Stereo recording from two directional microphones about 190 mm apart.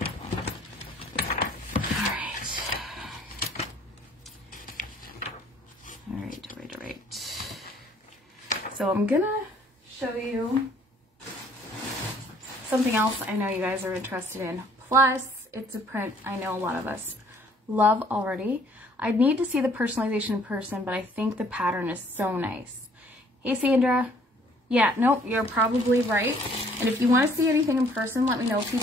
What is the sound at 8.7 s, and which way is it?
A woman's voice, 5° right (ahead or behind).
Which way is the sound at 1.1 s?
55° left (ahead or behind).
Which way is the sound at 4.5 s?
45° left (ahead or behind).